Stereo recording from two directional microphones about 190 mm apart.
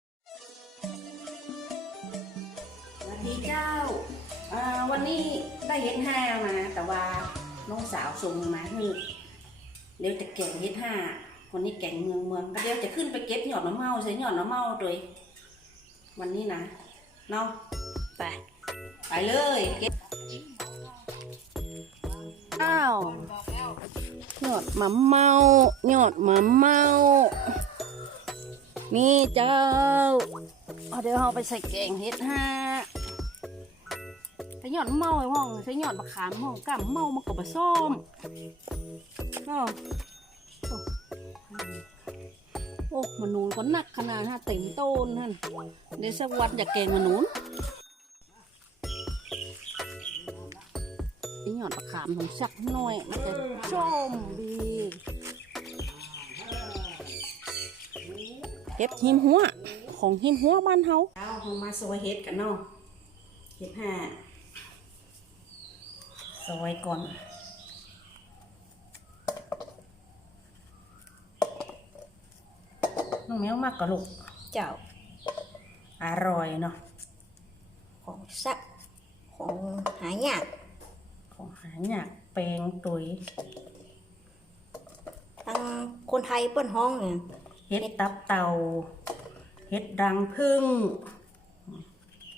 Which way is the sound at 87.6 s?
5° left (ahead or behind).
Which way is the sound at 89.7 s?
10° left (ahead or behind).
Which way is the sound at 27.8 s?
Centre (ahead or behind).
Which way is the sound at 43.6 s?
20° right (ahead or behind).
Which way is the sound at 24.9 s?
35° right (ahead or behind).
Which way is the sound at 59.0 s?
55° right (ahead or behind).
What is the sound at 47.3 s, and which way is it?
Music, centre (ahead or behind).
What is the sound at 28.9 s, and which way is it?
Music, 40° right (ahead or behind).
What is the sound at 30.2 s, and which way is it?
Speech, centre (ahead or behind).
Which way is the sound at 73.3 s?
10° left (ahead or behind).